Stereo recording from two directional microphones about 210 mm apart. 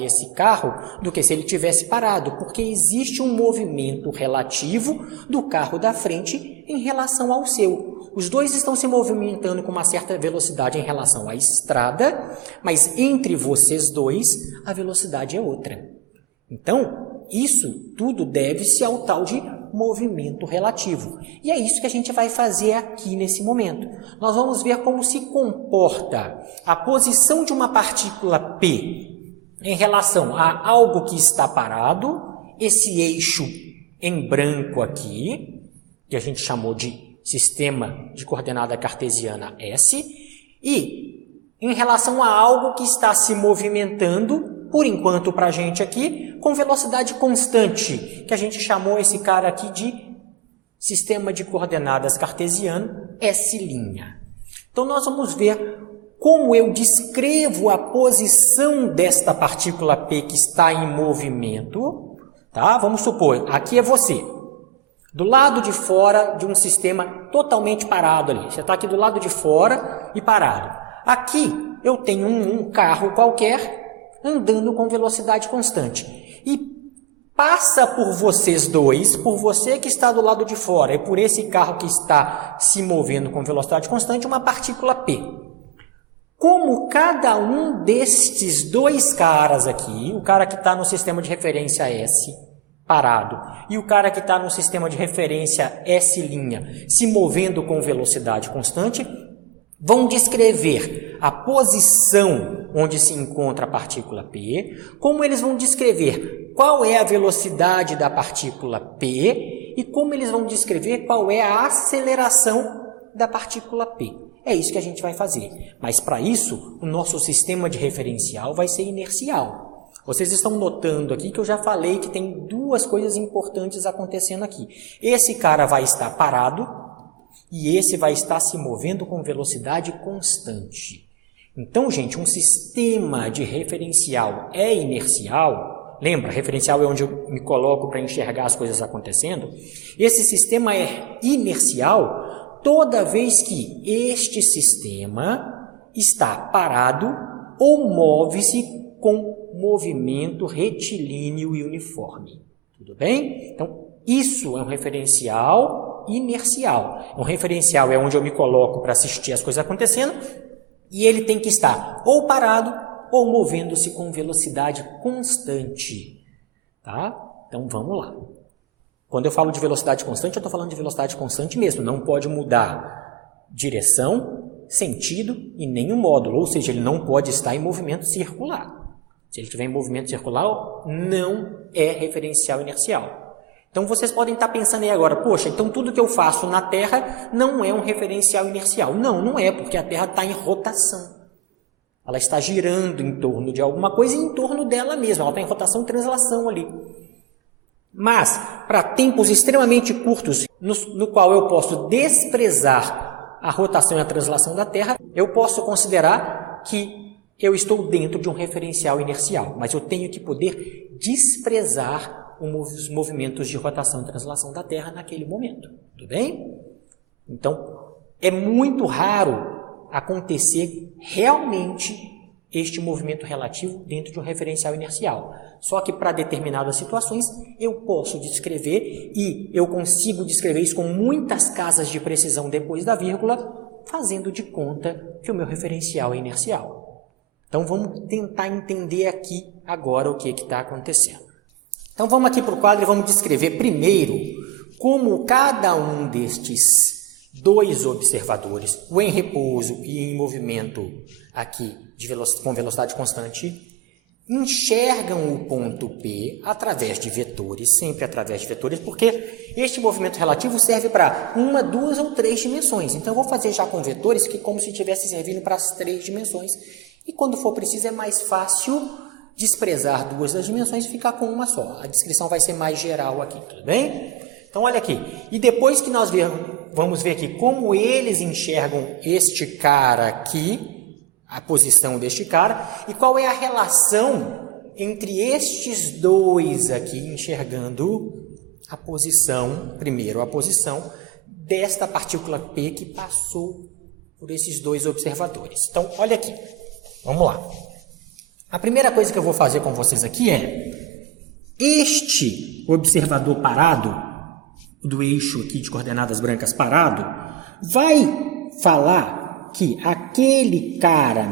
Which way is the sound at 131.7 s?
55° right (ahead or behind).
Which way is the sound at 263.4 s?
60° right (ahead or behind).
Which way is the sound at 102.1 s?
45° right (ahead or behind).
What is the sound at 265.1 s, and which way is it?
A woman's voice, 50° right (ahead or behind).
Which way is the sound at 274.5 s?
40° right (ahead or behind).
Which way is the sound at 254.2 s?
55° right (ahead or behind).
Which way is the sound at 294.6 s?
55° right (ahead or behind).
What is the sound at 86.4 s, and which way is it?
A woman's voice, 50° right (ahead or behind).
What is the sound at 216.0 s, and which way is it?
A man's voice, 50° right (ahead or behind).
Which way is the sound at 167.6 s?
50° right (ahead or behind).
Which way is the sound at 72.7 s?
45° right (ahead or behind).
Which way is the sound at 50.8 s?
45° right (ahead or behind).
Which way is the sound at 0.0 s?
40° right (ahead or behind).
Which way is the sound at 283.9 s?
40° right (ahead or behind).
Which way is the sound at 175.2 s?
50° right (ahead or behind).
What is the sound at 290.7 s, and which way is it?
A man's voice, 40° right (ahead or behind).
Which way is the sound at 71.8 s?
55° right (ahead or behind).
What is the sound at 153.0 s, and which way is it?
A woman's voice, 50° right (ahead or behind).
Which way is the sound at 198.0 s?
50° right (ahead or behind).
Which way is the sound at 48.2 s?
55° right (ahead or behind).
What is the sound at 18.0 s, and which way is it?
A woman's voice, 50° right (ahead or behind).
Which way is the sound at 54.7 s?
55° right (ahead or behind).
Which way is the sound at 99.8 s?
45° right (ahead or behind).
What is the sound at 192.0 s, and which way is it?
A woman's voice, 50° right (ahead or behind).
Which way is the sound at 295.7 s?
35° right (ahead or behind).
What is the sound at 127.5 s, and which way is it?
A man's voice, 55° right (ahead or behind).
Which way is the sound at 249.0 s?
50° right (ahead or behind).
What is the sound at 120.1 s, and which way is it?
A man's voice, 55° right (ahead or behind).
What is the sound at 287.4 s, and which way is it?
A man's voice, 55° right (ahead or behind).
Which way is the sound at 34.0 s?
45° right (ahead or behind).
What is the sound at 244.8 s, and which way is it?
A man's voice, 45° right (ahead or behind).